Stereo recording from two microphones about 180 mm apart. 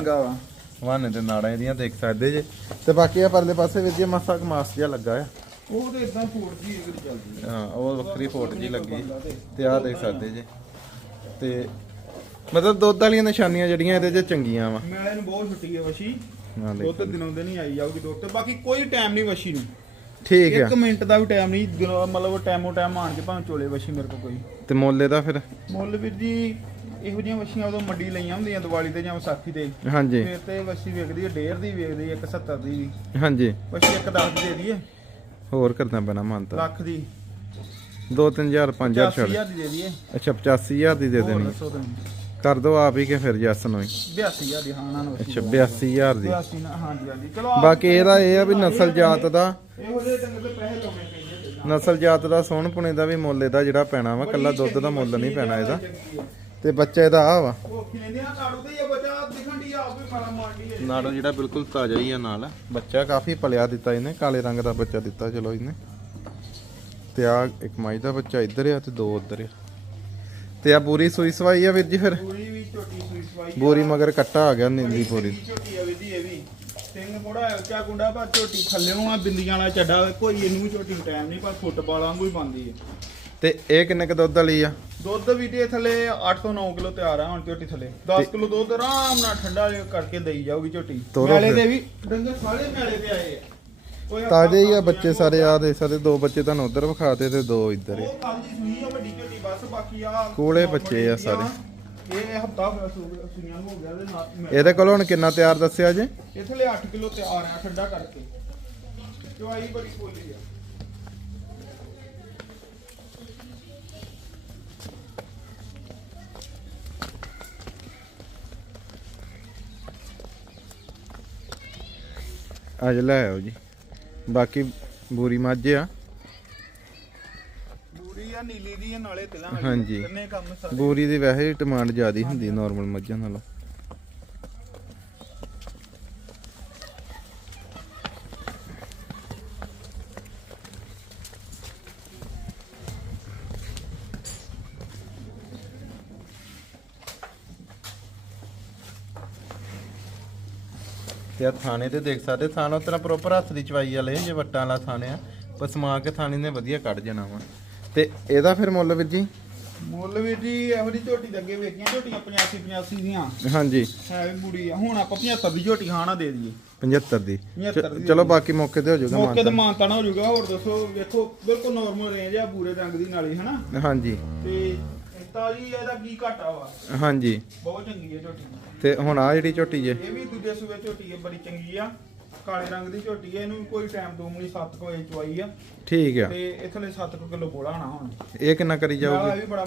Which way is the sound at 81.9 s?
50° left (ahead or behind).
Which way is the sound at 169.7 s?
45° left (ahead or behind).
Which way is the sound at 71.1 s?
15° right (ahead or behind).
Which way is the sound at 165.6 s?
10° left (ahead or behind).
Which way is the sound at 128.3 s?
10° right (ahead or behind).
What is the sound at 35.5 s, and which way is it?
Speech, 5° right (ahead or behind).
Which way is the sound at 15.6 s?
60° left (ahead or behind).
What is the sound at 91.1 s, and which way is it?
Speech, 15° right (ahead or behind).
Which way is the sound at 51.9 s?
10° right (ahead or behind).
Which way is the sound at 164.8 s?
50° left (ahead or behind).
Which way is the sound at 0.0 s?
5° left (ahead or behind).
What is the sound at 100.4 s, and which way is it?
Speech, 10° right (ahead or behind).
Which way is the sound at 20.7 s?
90° right.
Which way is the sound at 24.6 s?
5° right (ahead or behind).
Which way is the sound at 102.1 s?
Centre (ahead or behind).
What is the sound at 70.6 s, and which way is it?
A man's voice, 15° right (ahead or behind).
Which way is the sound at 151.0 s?
10° right (ahead or behind).